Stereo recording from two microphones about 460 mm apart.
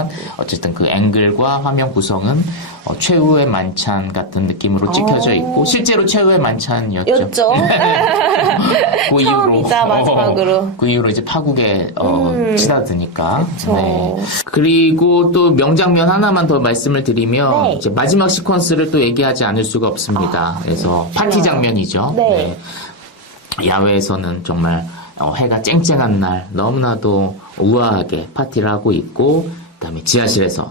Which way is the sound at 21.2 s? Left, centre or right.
Left.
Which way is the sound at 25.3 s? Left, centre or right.
Left.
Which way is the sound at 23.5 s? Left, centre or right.
Left.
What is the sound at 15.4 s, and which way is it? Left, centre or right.
Speech, left.